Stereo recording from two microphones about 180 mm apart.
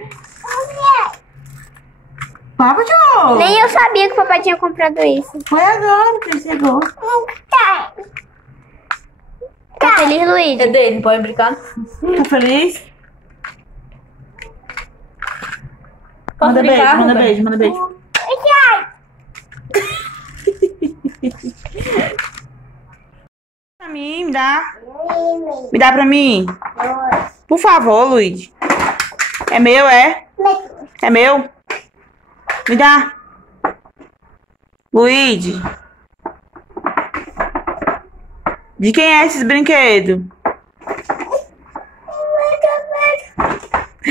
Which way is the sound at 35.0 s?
Centre (ahead or behind).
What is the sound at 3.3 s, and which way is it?
A child's voice, 5° right (ahead or behind).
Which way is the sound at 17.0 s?
50° left (ahead or behind).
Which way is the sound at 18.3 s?
5° right (ahead or behind).